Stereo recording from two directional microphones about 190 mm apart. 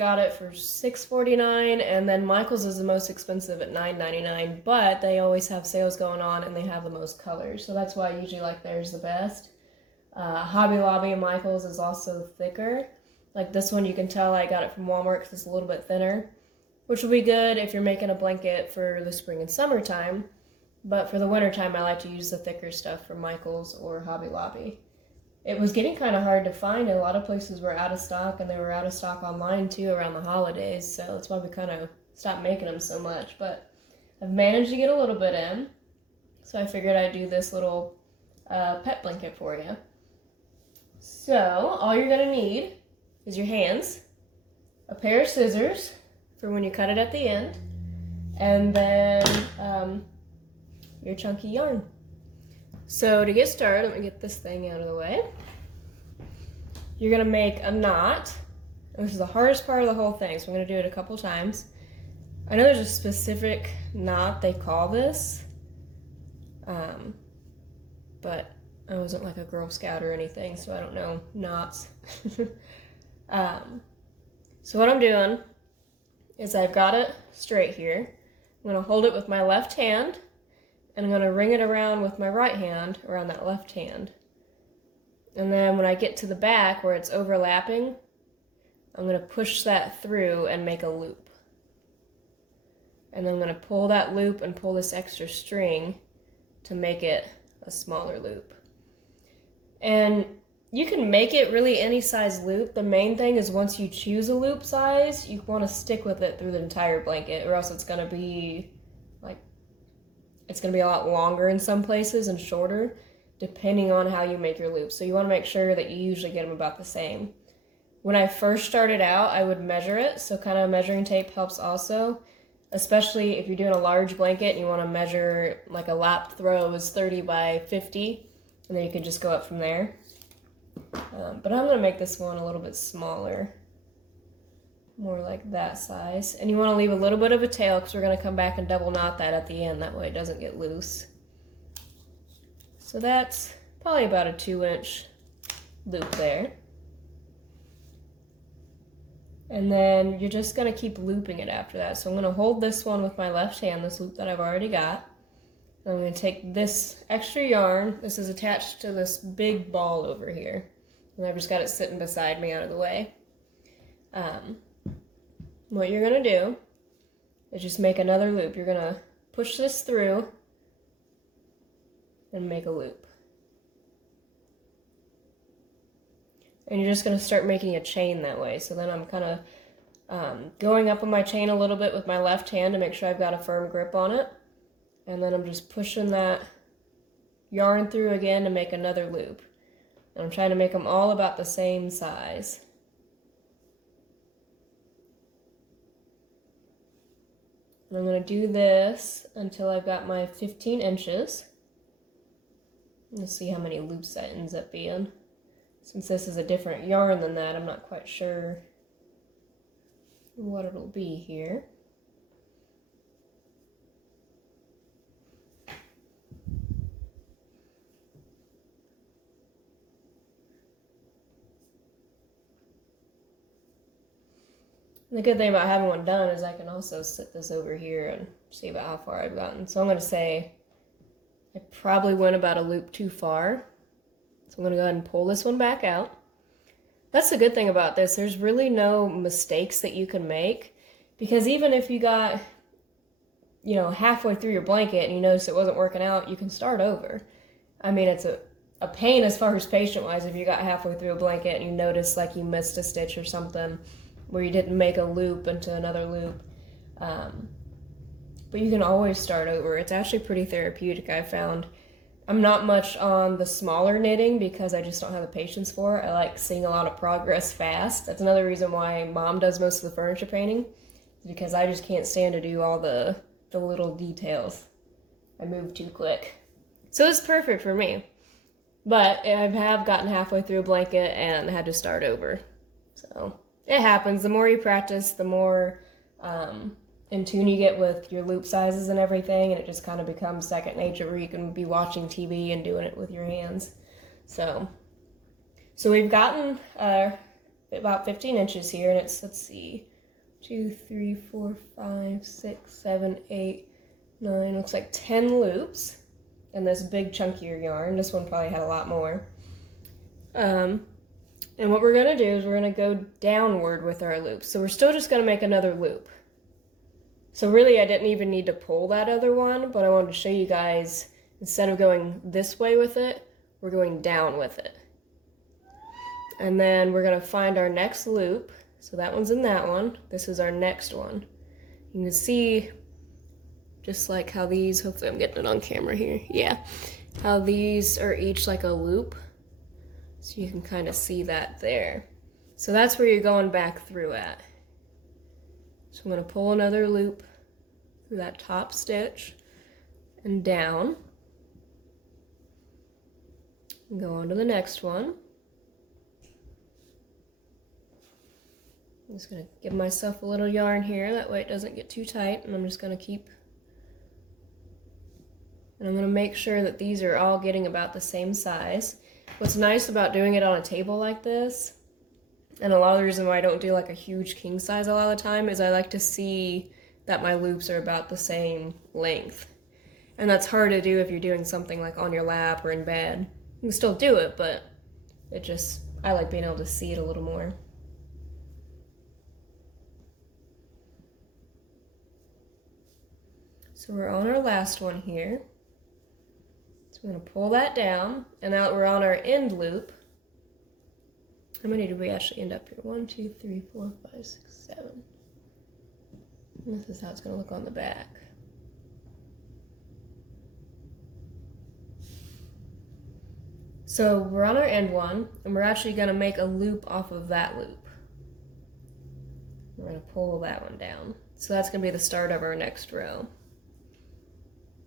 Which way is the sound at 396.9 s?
45° right (ahead or behind).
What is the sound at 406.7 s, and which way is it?
A woman's voice, 40° right (ahead or behind).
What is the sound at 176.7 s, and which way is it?
Speech, 35° right (ahead or behind).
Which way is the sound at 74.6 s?
35° right (ahead or behind).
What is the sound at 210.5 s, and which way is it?
Speech, 30° right (ahead or behind).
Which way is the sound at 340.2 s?
55° right (ahead or behind).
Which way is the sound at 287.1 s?
30° right (ahead or behind).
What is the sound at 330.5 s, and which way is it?
A woman's voice, 40° right (ahead or behind).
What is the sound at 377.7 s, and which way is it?
A woman's voice, 45° right (ahead or behind).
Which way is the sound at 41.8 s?
30° right (ahead or behind).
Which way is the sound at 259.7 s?
40° right (ahead or behind).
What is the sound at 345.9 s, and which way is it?
A woman's voice, 50° right (ahead or behind).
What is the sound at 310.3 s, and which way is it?
A woman's voice, 45° right (ahead or behind).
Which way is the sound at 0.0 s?
35° right (ahead or behind).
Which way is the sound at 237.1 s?
40° right (ahead or behind).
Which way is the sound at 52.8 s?
50° right (ahead or behind).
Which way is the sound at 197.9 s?
30° right (ahead or behind).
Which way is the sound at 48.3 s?
35° right (ahead or behind).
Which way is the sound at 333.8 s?
50° right (ahead or behind).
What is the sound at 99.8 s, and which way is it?
A woman's voice, 35° right (ahead or behind).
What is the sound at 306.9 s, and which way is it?
Speech, 35° right (ahead or behind).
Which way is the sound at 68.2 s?
35° right (ahead or behind).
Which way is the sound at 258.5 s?
30° right (ahead or behind).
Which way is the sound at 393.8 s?
45° right (ahead or behind).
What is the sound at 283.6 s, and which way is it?
A woman's voice, 40° right (ahead or behind).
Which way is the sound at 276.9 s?
40° right (ahead or behind).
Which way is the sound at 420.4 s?
45° right (ahead or behind).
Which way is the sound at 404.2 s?
35° right (ahead or behind).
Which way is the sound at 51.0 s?
35° right (ahead or behind).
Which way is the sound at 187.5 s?
35° right (ahead or behind).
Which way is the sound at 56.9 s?
35° right (ahead or behind).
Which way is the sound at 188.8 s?
35° right (ahead or behind).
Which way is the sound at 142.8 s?
35° right (ahead or behind).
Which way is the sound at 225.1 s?
35° right (ahead or behind).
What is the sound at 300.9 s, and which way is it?
A woman's voice, 35° right (ahead or behind).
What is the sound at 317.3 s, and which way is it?
A woman's voice, 35° right (ahead or behind).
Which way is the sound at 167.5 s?
35° right (ahead or behind).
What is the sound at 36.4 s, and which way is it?
A woman's voice, 35° right (ahead or behind).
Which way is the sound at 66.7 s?
40° right (ahead or behind).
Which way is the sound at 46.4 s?
40° right (ahead or behind).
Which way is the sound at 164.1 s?
35° right (ahead or behind).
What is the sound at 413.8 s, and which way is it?
A woman's voice, 40° right (ahead or behind).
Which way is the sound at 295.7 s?
35° right (ahead or behind).